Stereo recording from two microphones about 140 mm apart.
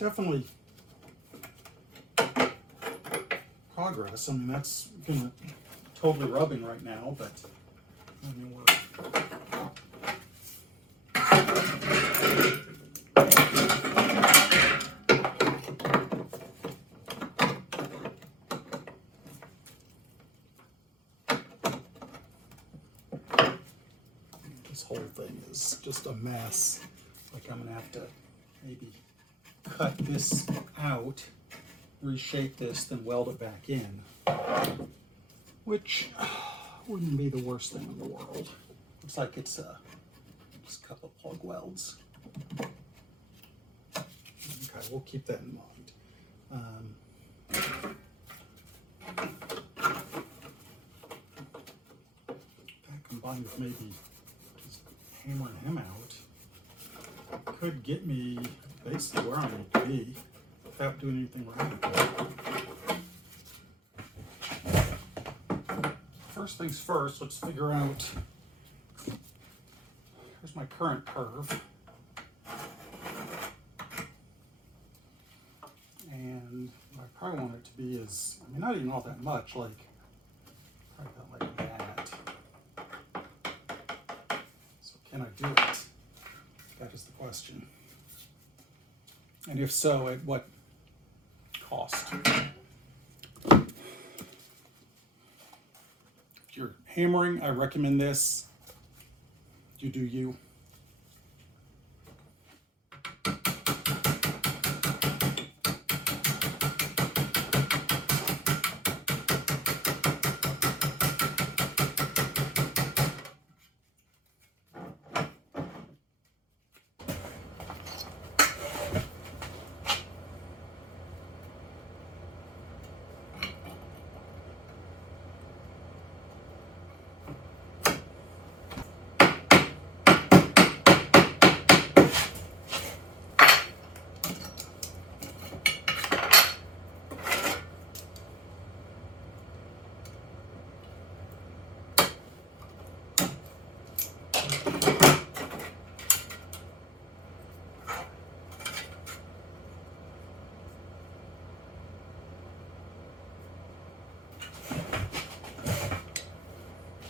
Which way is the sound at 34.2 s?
15° right (ahead or behind).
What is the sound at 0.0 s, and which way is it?
Speech, 55° right (ahead or behind).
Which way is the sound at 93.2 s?
90° right.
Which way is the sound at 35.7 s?
40° right (ahead or behind).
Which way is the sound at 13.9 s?
15° right (ahead or behind).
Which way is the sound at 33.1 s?
50° right (ahead or behind).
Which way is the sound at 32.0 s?
40° right (ahead or behind).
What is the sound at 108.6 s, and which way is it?
Music, 5° right (ahead or behind).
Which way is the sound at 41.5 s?
30° right (ahead or behind).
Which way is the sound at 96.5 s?
55° right (ahead or behind).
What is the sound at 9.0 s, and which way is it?
Mechanisms, 10° right (ahead or behind).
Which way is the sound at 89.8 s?
55° right (ahead or behind).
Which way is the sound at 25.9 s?
55° right (ahead or behind).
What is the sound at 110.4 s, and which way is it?
Hammer, 5° right (ahead or behind).